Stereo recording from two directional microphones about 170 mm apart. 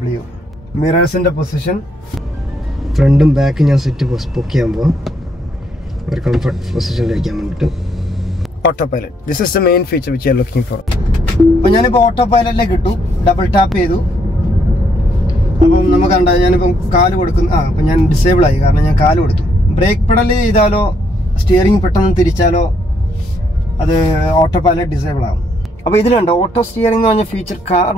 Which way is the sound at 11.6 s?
30° left (ahead or behind).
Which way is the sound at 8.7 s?
55° left (ahead or behind).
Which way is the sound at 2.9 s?
Centre (ahead or behind).